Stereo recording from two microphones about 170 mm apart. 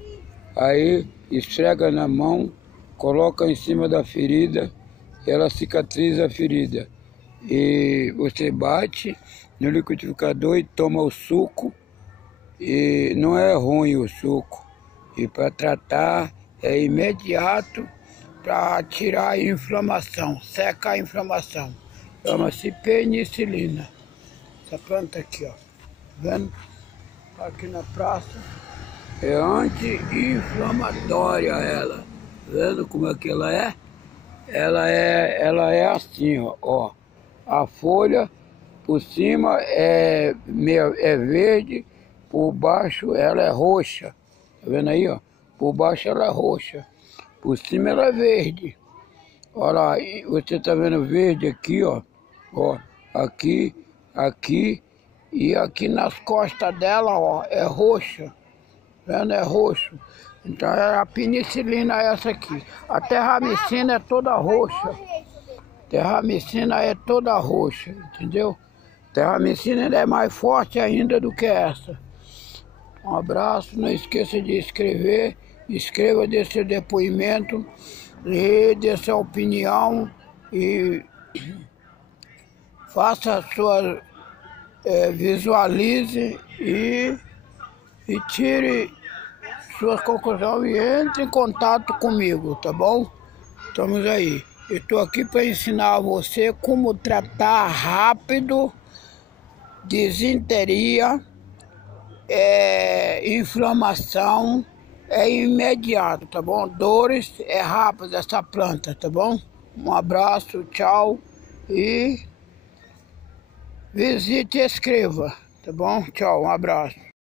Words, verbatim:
Aí esfrega na mão, coloca em cima da ferida, ela cicatriza a ferida. E você bate no liquidificador e toma o suco. E não é ruim o suco. E para tratar é imediato para tirar a inflamação, seca a inflamação. Chama-se penicilina. Essa planta aqui, ó. Vendo? Aqui na praça. É anti-inflamatória ela. Vendo como é que ela é? Ela é, ela é assim, ó. ó. A folha por cima é, meio, é verde, por baixo ela é roxa. Tá vendo aí, ó? Por baixo ela é roxa. Por cima ela é verde. Olha lá, você tá vendo verde aqui, ó. Ó, aqui, aqui e aqui nas costas dela, ó, é roxa. Vendo? É roxo. Então é a penicilina essa aqui. A terramicina é toda roxa. Terramicina é toda roxa, entendeu? Terramicina é mais forte ainda do que essa. Um abraço, não esqueça de escrever, escreva dê seu depoimento, e dê sua opinião e faça a sua, é, visualize e, e tire suas conclusões e entre em contato comigo, tá bom? Estamos aí. Eu estou aqui para ensinar a você como tratar rápido disenteria, é, inflamação, é imediato, tá bom? Dores é rápido essa planta, tá bom? Um abraço, tchau e visite e escreva, tá bom? Tchau, um abraço.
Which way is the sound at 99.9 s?
20° left (ahead or behind).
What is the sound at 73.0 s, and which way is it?
Speech, 10° left (ahead or behind).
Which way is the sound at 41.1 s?
5° right (ahead or behind).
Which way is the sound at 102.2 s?
15° left (ahead or behind).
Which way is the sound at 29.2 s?
5° left (ahead or behind).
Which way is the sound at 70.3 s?
5° left (ahead or behind).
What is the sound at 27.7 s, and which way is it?
Speech, centre (ahead or behind).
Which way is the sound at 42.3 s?
10° left (ahead or behind).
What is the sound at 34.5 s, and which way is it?
Speech, 5° right (ahead or behind).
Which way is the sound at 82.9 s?
10° left (ahead or behind).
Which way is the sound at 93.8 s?
20° left (ahead or behind).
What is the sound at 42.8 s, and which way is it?
Speech, 5° right (ahead or behind).